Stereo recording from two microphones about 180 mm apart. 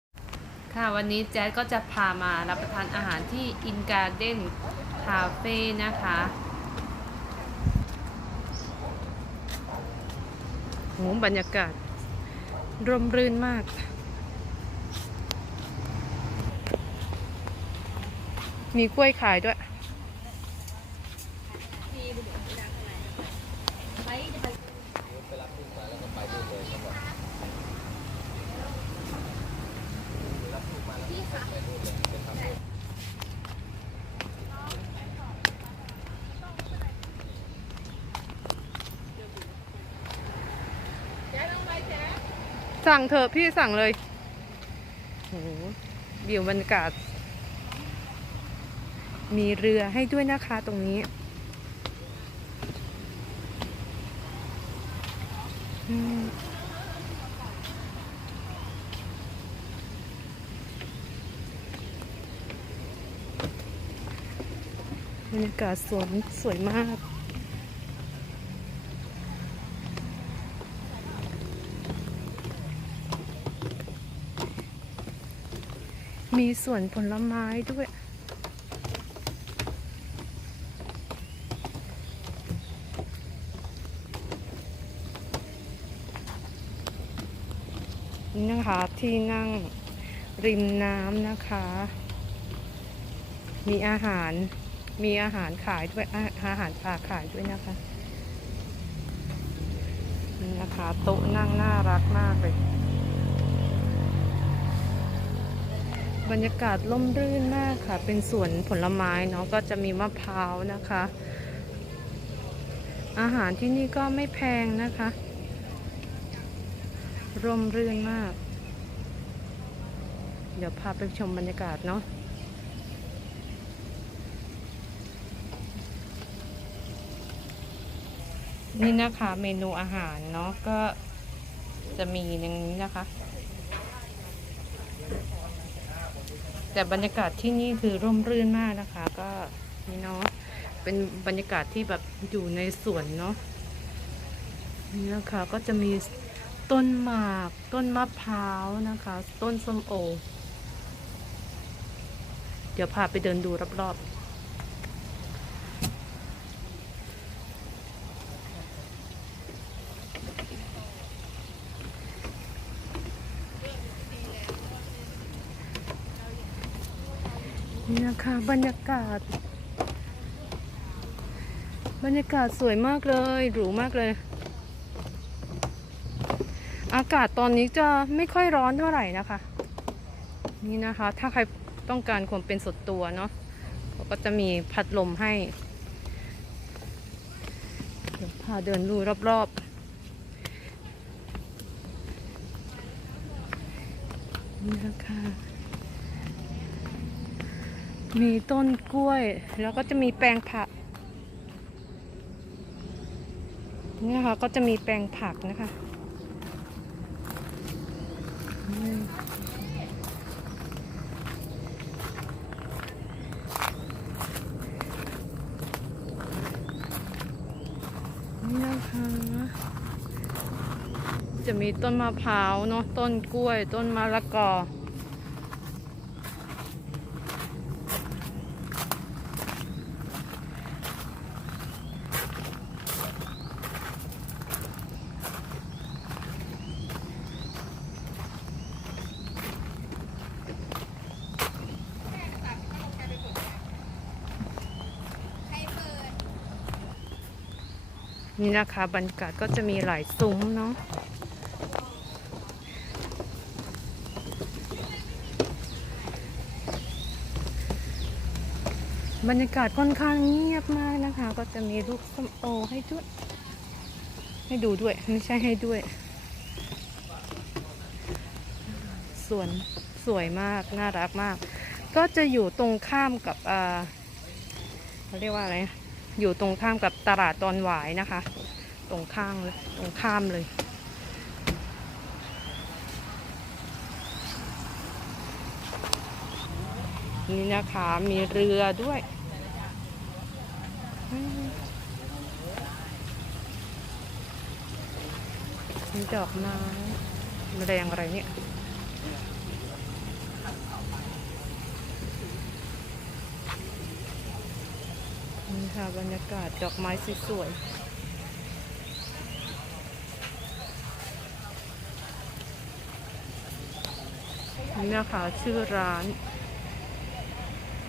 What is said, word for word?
ค่ะวันนี้แจ๊ดก็จะพามารับประทานอาหารที่อินการ์เด้นคาเฟ่นะคะโหบรรยากาศร่มรื่นมากมีกล้วยขายด้วยสั่งเถอะพี่สั่งเลยโอ้โหวิวบรรยากาศมีเรือให้ด้วยนะคะตรงนี้บรรยากาศสวนสวยมากมีสวนผลไม้ด้วยนี่นะคะที่นั่งริมน้ำนะคะมีอาหารมีอาหารขายด้วยอาหารปลาขายด้วยนะคะนี่นะคะโต๊ะนั่งน่ารักมากเลยบรรยากาศร่มรื่นมากค่ะเป็นสวนผลไม้เนาะก็จะมีมะพร้าวนะคะอาหารที่นี่ก็ไม่แพงนะคะร่มรื่นมากเดี๋ยวพาไปชมบรรยากาศเนาะนี่นะคะเมนูอาหารเนาะก็จะมีอย่างนี้นะคะแต่บรรยากาศที่นี่คือร่มรื่นมากนะคะก็นี่เนาะเป็นบรรยากาศที่แบบอยู่ในสวนเนาะนี่นะคะก็จะมีต้นหมากต้นมะพร้าวนะคะต้นส้มโอเดี๋ยวพาไปเดินดูรอบ นี่นะคะบรรยากาศบรรยากาศสวยมากเลยหรูมากเลยอากาศตอนนี้จะไม่ค่อยร้อนเท่าไหร่นะคะนี่นะคะถ้าใครต้องการความเป็นส่วนตัวเนาะก็จะมีพัดลมให้เดี๋ยวพาเดินดูรอบๆนี่นะคะมีต้นกล้วยแล้วก็จะมีแปลงผักนี่นะคะก็จะมีแปลงผักนะคะนี่นะคะจะมีต้นมะพร้าวเนาะต้นกล้วยต้นมะละกอนี่นะคะบรรยากาศก็จะมีหลายซุ้มเนาะบรรยากาศค่อนข้างเงียบมากนะคะก็จะมีลูกส้มโอให้ด้วยให้ดูด้วยไม่ใช่ให้ด้วยสวนสวยมากน่ารักมากก็จะอยู่ตรงข้ามกับอ่าเขาเรียกว่าอะไรอยู่ตรงข้ามกับตลาดตอนหวายนะคะตรงข้างเลยตรงข้ามเลยนี่นะคะมีเรือด้วยมีดอกไม้แมลงอะไรเนี่ยนี่ค่ะบรรยากาศดอกไม้สวยๆนี่นะคะชื่อร้าน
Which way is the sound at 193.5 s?
5° right (ahead or behind).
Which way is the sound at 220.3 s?
10° right (ahead or behind).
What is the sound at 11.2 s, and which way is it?
Speech, 10° left (ahead or behind).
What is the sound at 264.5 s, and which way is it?
Speech, centre (ahead or behind).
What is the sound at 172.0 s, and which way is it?
Speech, 10° left (ahead or behind).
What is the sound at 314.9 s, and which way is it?
Speech, 5° left (ahead or behind).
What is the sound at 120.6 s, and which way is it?
Speech, 5° right (ahead or behind).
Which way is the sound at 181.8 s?
Centre (ahead or behind).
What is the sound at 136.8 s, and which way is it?
Speech, centre (ahead or behind).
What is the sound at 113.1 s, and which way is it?
Speech, 5° left (ahead or behind).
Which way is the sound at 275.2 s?
10° left (ahead or behind).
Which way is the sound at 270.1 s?
5° left (ahead or behind).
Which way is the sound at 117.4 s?
Centre (ahead or behind).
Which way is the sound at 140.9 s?
5° left (ahead or behind).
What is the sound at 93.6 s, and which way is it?
Speech, 10° left (ahead or behind).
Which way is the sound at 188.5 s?
15° left (ahead or behind).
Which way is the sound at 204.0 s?
5° right (ahead or behind).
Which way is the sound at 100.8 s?
5° left (ahead or behind).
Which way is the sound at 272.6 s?
10° left (ahead or behind).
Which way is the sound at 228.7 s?
Centre (ahead or behind).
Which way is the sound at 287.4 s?
5° left (ahead or behind).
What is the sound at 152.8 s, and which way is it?
Speech, centre (ahead or behind).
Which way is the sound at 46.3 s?
5° left (ahead or behind).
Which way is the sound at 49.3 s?
Centre (ahead or behind).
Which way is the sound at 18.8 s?
15° left (ahead or behind).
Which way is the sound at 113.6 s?
5° left (ahead or behind).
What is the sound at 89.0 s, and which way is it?
Speech, 5° left (ahead or behind).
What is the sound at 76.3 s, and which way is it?
Speech, centre (ahead or behind).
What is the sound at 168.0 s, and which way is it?
Speech, 10° left (ahead or behind).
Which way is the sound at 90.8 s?
5° left (ahead or behind).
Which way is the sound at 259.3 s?
10° left (ahead or behind).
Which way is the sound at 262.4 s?
5° left (ahead or behind).